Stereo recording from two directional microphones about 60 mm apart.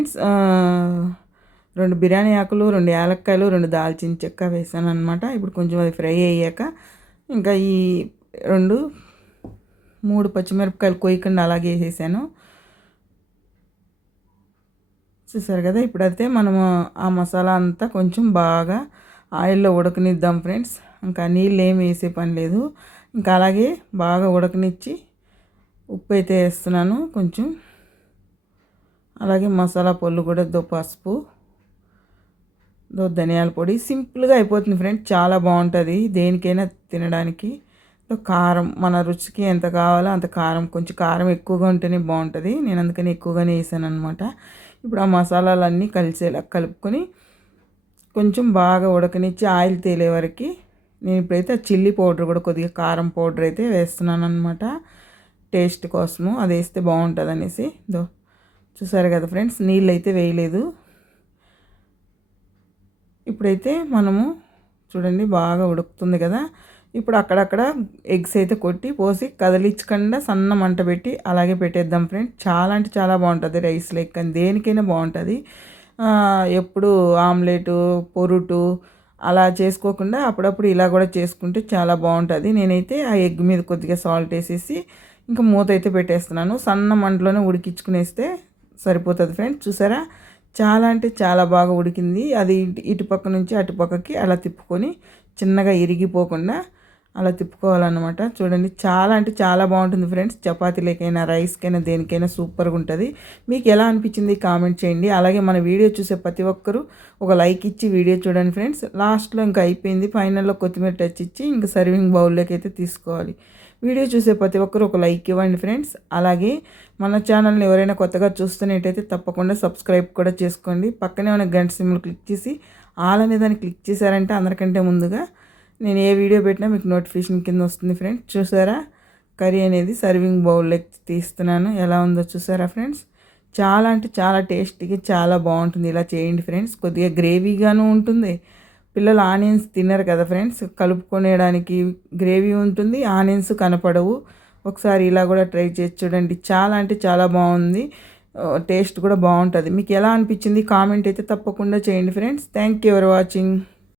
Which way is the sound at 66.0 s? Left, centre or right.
Right.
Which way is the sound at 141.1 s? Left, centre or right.
Right.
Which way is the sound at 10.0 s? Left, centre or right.
Right.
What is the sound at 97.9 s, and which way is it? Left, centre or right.
Speech, right.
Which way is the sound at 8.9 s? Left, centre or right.
Right.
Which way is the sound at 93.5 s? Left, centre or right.
Right.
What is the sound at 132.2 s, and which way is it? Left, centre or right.
Speech, right.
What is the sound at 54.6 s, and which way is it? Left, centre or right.
Speech, right.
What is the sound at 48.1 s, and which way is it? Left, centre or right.
Speech, right.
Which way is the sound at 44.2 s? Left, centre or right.
Right.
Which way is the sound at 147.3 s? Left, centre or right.
Right.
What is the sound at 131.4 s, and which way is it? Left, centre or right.
Speech, right.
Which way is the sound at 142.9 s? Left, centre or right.
Right.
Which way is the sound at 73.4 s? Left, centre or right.
Right.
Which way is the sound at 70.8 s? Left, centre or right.
Right.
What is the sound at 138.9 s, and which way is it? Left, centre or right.
Speech, right.